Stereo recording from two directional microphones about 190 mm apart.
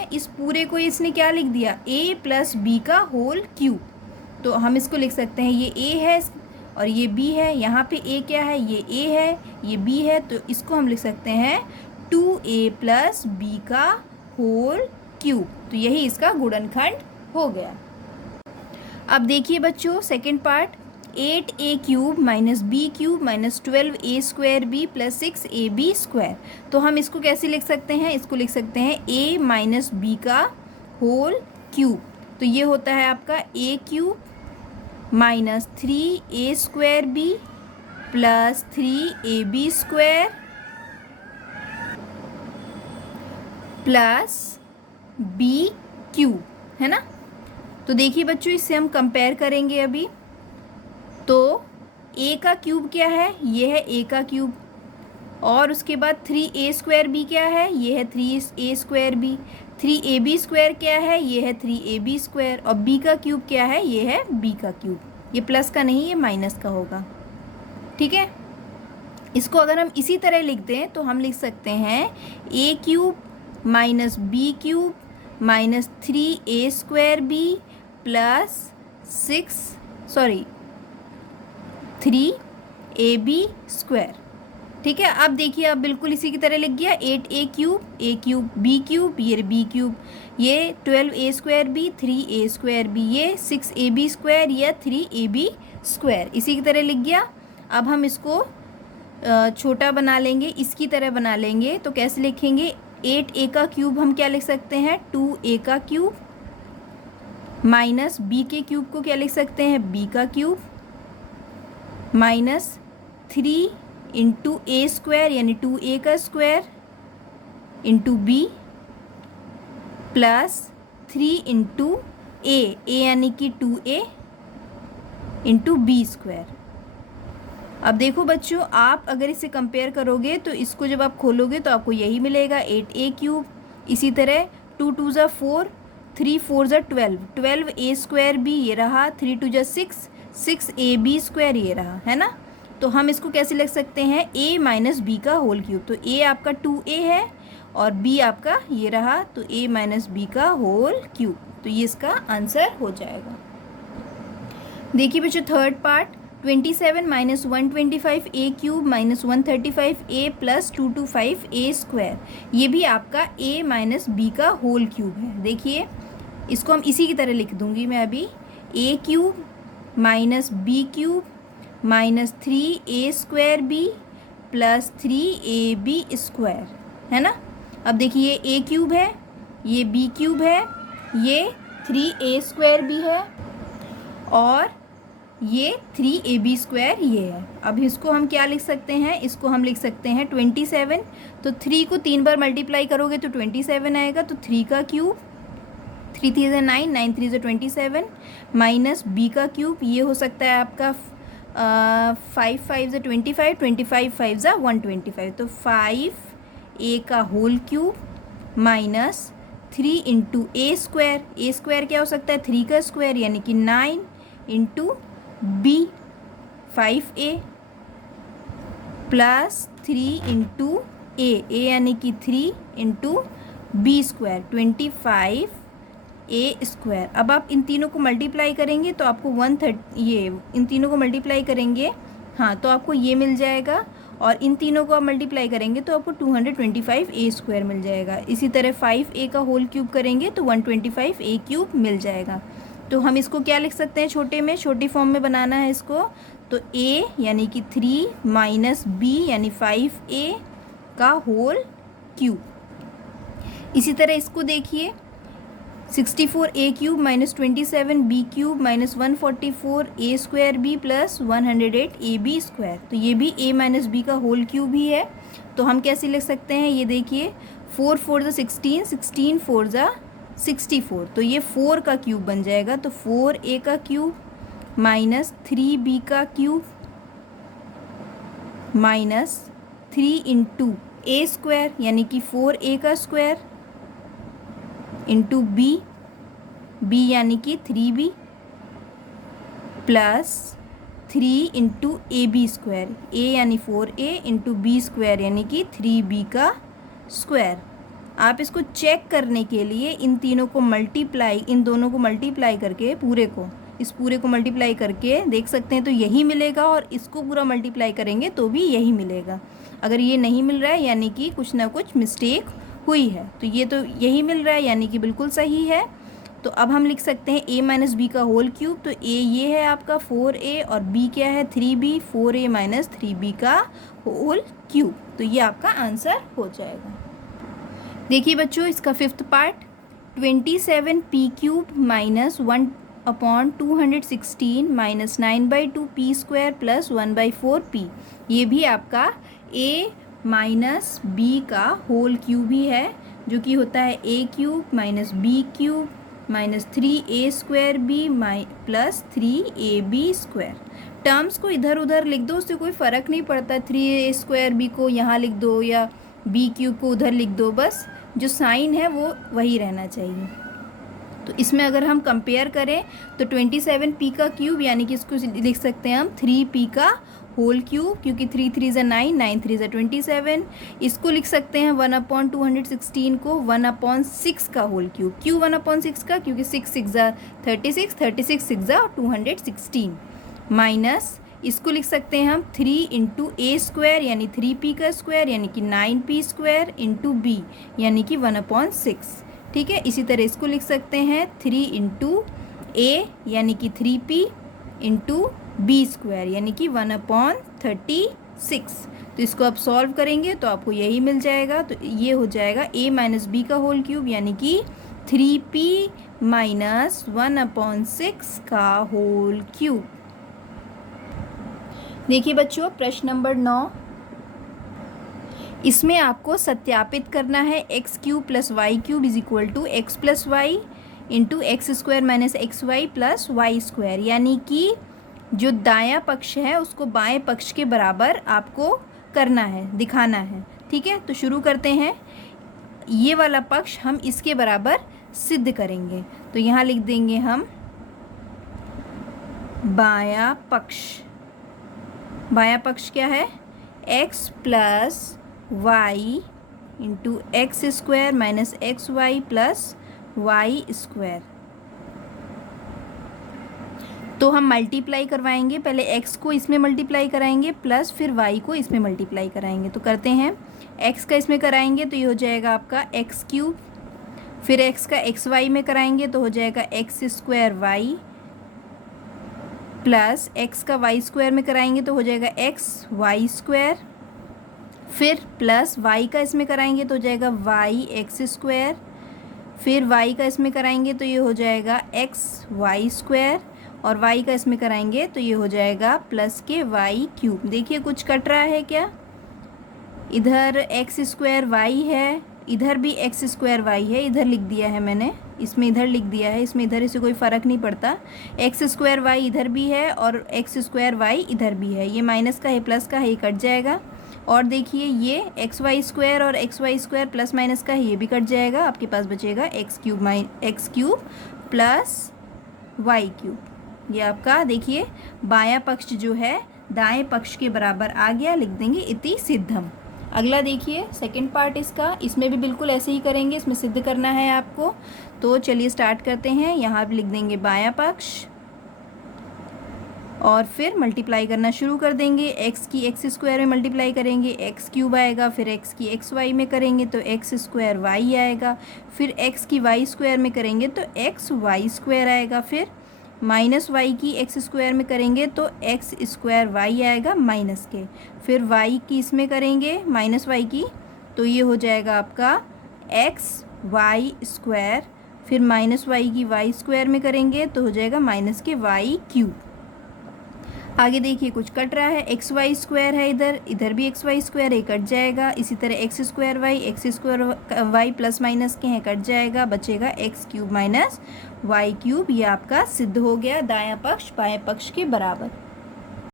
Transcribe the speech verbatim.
इस पूरे को इसने क्या लिख दिया, ए प्लस बी का होल क्यूब। तो हम इसको लिख सकते हैं, ये ए है और ये बी है, यहाँ पे ए क्या है, ये ए है, ये बी है, तो इसको हम लिख सकते हैं टू ए प्लस बी का होल क्यूब। तो यही इसका गुणनखंड हो गया। अब देखिए बच्चों second part, eight A cube minus B cube minus twelve A square B plus six A B square. तो हम इसको कैसे लिख सकते हैं, इसको लिख सकते हैं ए माइनस बी का होल क्यूब। तो ये होता है आपका ए cube minus three A square B plus three A B square plus B cube, है ना। तो देखिए बच्चों इससे हम कंपेयर करेंगे अभी। तो a का क्यूब क्या है, ये है a का क्यूब, और उसके बाद थ्री ए स्क्वायर बी क्या है, ये है three A square B. Three A B square क्या है, ये है थ्री ए बी स्क्वायर, और b का क्यूब क्या है, ये है b का क्यूब। ये प्लस का नहीं, ये माइनस का होगा, ठीक है। इसको अगर हम इसी तरह लिख दें तो हम लिख सकते हैं a cube minus B cube minus three A square B plus six sorry three A B square, ठीक है। अब देखिए अब बिल्कुल इसी की तरह लिख गया, एट ए क्यूब ए क्यूब बी क्यूब, ये बी क्यूब, ये ट्वेल्व ए स्क्वायर बी थ्री ए स्क्वायर बी, ये सिक्स ए बी स्क्वायर या थ्री ए बी स्क्वायर, इसी की तरह लिख गया। अब हम इसको छोटा बना लेंगे, इसकी तरह बना लेंगे। तो कैसे लिखेंगे, एट ए का क्यूब हम क्या लिख सकते हैं, टू ए का क्यूब माइनस बी के क्यूब को क्या लिख सकते हैं, बी का क्यूब माइनस थ्री इंटू ए स्क्वायर यानी टू ए का square into B plus three into ए ए यानी कि to A into B square. अब देखो बच्चों, आप अगर इसे कंपेयर करोगे तो इसको जब आप खोलोगे तो आपको यही मिलेगा, एट ए क्यूब, इसी तरह टू टू ज़ा फोर, थ्री फोर ज़ा ट्वेल्व, ट्वेल्व ए स्क्वायर बी ये रहा, थ्री टू ज़ा six, six A B square ये रहा, है ना। तो हम इसको कैसे लिख सकते हैं, a माइनस बी का होल क्यूब। तो a आपका टू ए है और b आपका ये रहा, तो a माइनस बी का होल क्यूब। तो ये इसका आंसर हो जाएगा। देखिए बच्चों third part, twenty seven minus one twenty five A cube minus one thirty five A plus two to five A square. ये भी आपका a माइनस बी का होल क्यूब है। देखिए इसको हम इसी की तरह लिख दूंगी मैं अभी, a cube minus B cube minus three A square B plus three A B square, है ना। अब देखिए ये a क्यूब है, ये b क्यूब है, ये थ्री ए स्क्वायर बी है और ये थ्री ए बी स्क्वायर ये है। अब इसको हम क्या लिख सकते हैं, इसको हम लिख सकते हैं ट्वेंटी सेवन। तो थ्री को तीन बार मल्टीप्लाई करोगे तो ट्वेंटी सेवन आएगा, तो थ्री का क्यूब, थ्री थ्री ज़ा नाइन, नाइन थ्री ज़ा ट्वेंटी सेवन माइनस बी का क्यूब, ये हो सकता है आपका फाइव फाइव ज़ा twenty five, twenty five five ज़ा वन ट्वेंटी फाइव, तो फाइव ए का whole cube minus three into ए स्क्वायर, ए स्क्वायर क्या हो सकता है, थ्री का स्क्वायर यानी कि नाइन इंटू बी फाइव ए प्लस थ्री इंटू ए ए यानी कि three into B square twenty five ए स्क्वायर। अब आप इन तीनों को मल्टीप्लाई करेंगे तो आपको वन थर्टी ये इन तीनों को मल्टीप्लाई करेंगे हाँ तो आपको ये मिल जाएगा, और इन तीनों को आप मल्टीप्लाई करेंगे तो आपको टू हंड्रेड ट्वेंटी फाइव ए स्क्वायर मिल जाएगा। इसी तरह फाइव ए का होल क्यूब करेंगे तो वन ट्वेंटी फाइव ए क्यूब मिल जाएगा। तो हम इसको क्या लिख सकते हैं, छोटे में छोटी फॉर्म में बनाना है इसको, तो a यानी कि थ्री माइनस बी यानी फाइव ए का होल क्यूब। इसी तरह इसको देखिए, sixty four A cube minus twenty seven B cube minus one forty four A square B plus one hundred eight A B square. तो ये भी a माइनस बी का होल क्यूब ही है। तो हम कैसे लिख सकते हैं, ये देखिए फोर फोर ज़ा सिक्सटीन, सिक्सटीन फोर ज़ा सिक्सटी फोर, तो ये फोर का क्यूब बन जाएगा। तो फोर ए का क्यूब माइनस थ्री बी का क्यूब माइनस थ्री इंटू ए स्क्वायर यानी कि फोर ए का स्क्वायर इंटू बी, बी यानी कि three B plus three into A B square, ए यानी फोर ए इंटू बी स्क्वायर यानी कि थ्री बी का स्क्वायर। आप इसको चेक करने के लिए इन तीनों को मल्टीप्लाई, इन दोनों को मल्टीप्लाई करके पूरे को, इस पूरे को मल्टीप्लाई करके देख सकते हैं तो यही मिलेगा, और इसको पूरा मल्टीप्लाई करेंगे तो भी यही मिलेगा। अगर ये नहीं मिल रहा है यानी कि कुछ ना कुछ मिस्टेक हुई है। तो ये तो यही मिल रहा है यानी कि बिल्कुल सही है। तो अब हम लिख सकते हैं ए माइनस बी का होल क्यूब। तो ए ये है आपका फोर ए और बी क्या है थ्री बी, फोर ए माइनस थ्री बी का होल क्यूब। तो ये आपका आंसर हो जाएगा। देखिए बच्चों इसका fifth part, twenty seven P cube minus one upon two hundred sixteen minus nine by two P square plus one by four P. ये भी आपका ए माइनस बी का होल क्यूब ही है, जो कि होता है ए cube minus B cube minus three A square B my plus three A B square. Terms को इधर उधर लिख दो, उससे कोई फ़र्क नहीं पड़ता। थ्री ए स्क्वायर बी को यहाँ लिख दो या बी क्यूब को उधर लिख दो, बस जो साइन है वो वही रहना चाहिए। तो इसमें अगर हम कंपेयर करें तो ट्वेंटी सेवन पी का क्यूब यानी कि इसको लिख सकते हैं हम थ्री पी का होल क्यूब, क्योंकि थ्री थ्री ज़ा नाइन, नाइन थ्री ज़ा ट्वेंटी सेवन। इसको लिख सकते हैं one upon two hundred sixteen को वन अपॉन सिक्स का होल क्यूब। क्यों वन अपॉन सिक्स का? क्योंकि सिक्स सिक्स ज़ा thirty six, thirty six six ज़ा टू हंड्रेड सिक्सटीन। माइनस इसको लिख सकते हैं हम थ्री इंटू ए स्क्वायर यानी थ्री पी का स्क्वायर यानी कि nine P square into B यानी कि वन अपॉन सिक्स। ठीक है, इसी तरह इसको लिख सकते हैं थ्री इंटू ए यानी कि three P into B square यानी कि वन अपॉन थर्टी सिक्स। तो इसको आप सॉल्व करेंगे तो आपको यही मिल जाएगा। तो ये हो जाएगा ए माइनस बी का होल क्यूब यानी कि three P minus one upon six का होल क्यूब। देखिए बच्चों प्रश्न नंबर नौ, इसमें आपको सत्यापित करना है x cube plus Y cube is equal to x plus Y into x square minus x Y plus Y square, यानी कि जो दायां पक्ष है उसको बाएं पक्ष के बराबर आपको करना है, दिखाना है। ठीक है, तो शुरू करते हैं। ये वाला पक्ष हम इसके बराबर सिद्ध करेंगे। तो यहाँ लिख देंगे हम बायां पक्ष। बायां पक्ष क्या है? X plus Y into x square minus x Y plus Y square. तो हम मल्टीप्लाई करवाएंगे, पहले x को इसमें मल्टीप्लाई कराएंगे प्लस फिर y को इसमें मल्टीप्लाई कराएंगे। तो करते हैं, x का इसमें कराएंगे तो ये हो जाएगा आपका एक्स क्यूब, फिर x का एक्स वाई में कराएंगे तो हो जाएगा x square Y plus x का वाई स्क्वायर में कराएंगे तो हो जाएगा एक्स वाई स्क्वायर, फिर प्लस y का इसमें कराएंगे तो हो जाएगा वाई एक्स स्क्वायर, फिर y का इसमें कराएंगे तो ये हो जाएगा एक्स वाई स्क्वायर और y का इसमें कराएंगे तो ये हो जाएगा प्लस के वाई क्यूब। देखिए कुछ कट रहा है क्या? इधर एक्स स्क्वायर वाई है, इधर भी एक्स स्क्वायर वाई है, इधर लिख दिया है मैंने, इसमें इधर लिख दिया है, इसमें इधर इससे कोई फ़र्क नहीं पड़ता। एक्स स्क्वायर वाई इधर भी है और एक्स स्क्वायर वाई इधर भी है, ये माइनस का है प्लस का है, ये कट जाएगा। और देखिए ये एक्स वाई स्क्वायर और x Y square plus minus का है, ये भी कट जाएगा। आपके पास बचेगा x cube mine x cube plus Y cube. ये आपका देखिए बायां पक्ष जो है दाएं पक्ष के बराबर आ गया, लिख देंगे इति सिद्धम। अगला देखिए सेकंड पार्ट इसका, इसमें भी बिल्कुल ऐसे ही करेंगे, इसमें सिद्ध करना है आपको। तो चलिए स्टार्ट करते हैं। यहाँ लिख देंगे बायां पक्ष और फिर मल्टीप्लाई करना शुरू कर देंगे। एक्स की एक्स स्क्वायर में मल्टीप्लाई करेंगे, एक्स क्यूब आएगा, फिर एक्स की एक्स वाई में करेंगे तो एक्स स्क्वायर वाई आएगा, फिर एक्स की वाई स्क्वायर में करेंगे तो एक्स वाई स्क्वायर आएगा, फिर माइनस वाई की एक्स स्क्वायर में करेंगे तो एक्स स्क्वायर वाई आएगा माइनस के, फिर वाई की इसमें करेंगे माइनस वाई की तो ये हो जाएगा आपका एक्स वाई स्क्वायर, फिर माइनस वाई की वाई स्क्वायर में करेंगे तो हो जाएगा माइनस के वाई क्यूब। आगे देखिए कुछ कट रहा है, एक्स वाई स्क्वायर है इधर, इधर भी एक्स वाई स्क्वायर है, कट जाएगा। इसी तरह x square Y x square Y plus minus के हैं, कट जाएगा, बचेगा x cube minus Y cube. ये आपका सिद्ध हो गया दायां पक्ष बाएं पक्ष के बराबर।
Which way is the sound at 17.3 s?
25° left (ahead or behind).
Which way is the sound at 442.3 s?
55° left (ahead or behind).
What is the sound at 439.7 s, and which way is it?
A woman's voice, 55° left (ahead or behind).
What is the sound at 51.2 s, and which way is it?
A woman's voice, 60° left (ahead or behind).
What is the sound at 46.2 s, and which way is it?
A woman's voice, 60° left (ahead or behind).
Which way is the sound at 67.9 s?
50° left (ahead or behind).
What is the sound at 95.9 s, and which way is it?
A woman's voice, 40° left (ahead or behind).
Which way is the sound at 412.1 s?
30° left (ahead or behind).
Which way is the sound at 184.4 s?
50° left (ahead or behind).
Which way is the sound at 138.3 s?
60° left (ahead or behind).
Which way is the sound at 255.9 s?
50° left (ahead or behind).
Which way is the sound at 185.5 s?
50° left (ahead or behind).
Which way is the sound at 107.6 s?
55° left (ahead or behind).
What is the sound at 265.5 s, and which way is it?
A woman's voice, 55° left (ahead or behind).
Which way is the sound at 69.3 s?
55° left (ahead or behind).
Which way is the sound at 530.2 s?
55° left (ahead or behind).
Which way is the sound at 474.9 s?
60° left (ahead or behind).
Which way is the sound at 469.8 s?
55° left (ahead or behind).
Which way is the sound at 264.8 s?
40° left (ahead or behind).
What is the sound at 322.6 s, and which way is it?
A woman's voice, 50° left (ahead or behind).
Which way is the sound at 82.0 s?
55° left (ahead or behind).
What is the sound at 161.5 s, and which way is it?
A woman's voice, 45° left (ahead or behind).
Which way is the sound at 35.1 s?
50° left (ahead or behind).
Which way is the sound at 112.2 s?
55° left (ahead or behind).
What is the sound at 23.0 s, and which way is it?
A woman's voice, 55° left (ahead or behind).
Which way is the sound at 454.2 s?
55° left (ahead or behind).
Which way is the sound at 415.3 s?
35° left (ahead or behind).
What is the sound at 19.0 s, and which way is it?
A woman's voice, 55° left (ahead or behind).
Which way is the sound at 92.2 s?
55° left (ahead or behind).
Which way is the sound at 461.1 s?
55° left (ahead or behind).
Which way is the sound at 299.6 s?
50° left (ahead or behind).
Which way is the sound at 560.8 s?
50° left (ahead or behind).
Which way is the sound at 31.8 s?
55° left (ahead or behind).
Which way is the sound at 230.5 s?
55° left (ahead or behind).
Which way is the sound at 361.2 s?
55° left (ahead or behind).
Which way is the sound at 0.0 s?
50° left (ahead or behind).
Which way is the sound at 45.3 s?
55° left (ahead or behind).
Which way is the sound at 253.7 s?
45° left (ahead or behind).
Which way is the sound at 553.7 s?
55° left (ahead or behind).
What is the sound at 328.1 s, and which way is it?
A woman's voice, 45° left (ahead or behind).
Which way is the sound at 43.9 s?
55° left (ahead or behind).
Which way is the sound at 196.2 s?
50° left (ahead or behind).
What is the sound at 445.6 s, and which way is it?
A woman's voice, 60° left (ahead or behind).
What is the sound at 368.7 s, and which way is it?
A woman's voice, 55° left (ahead or behind).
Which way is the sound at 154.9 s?
50° left (ahead or behind).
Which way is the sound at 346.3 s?
55° left (ahead or behind).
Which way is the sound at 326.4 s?
25° left (ahead or behind).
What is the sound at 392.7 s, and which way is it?
A woman's voice, 50° left (ahead or behind).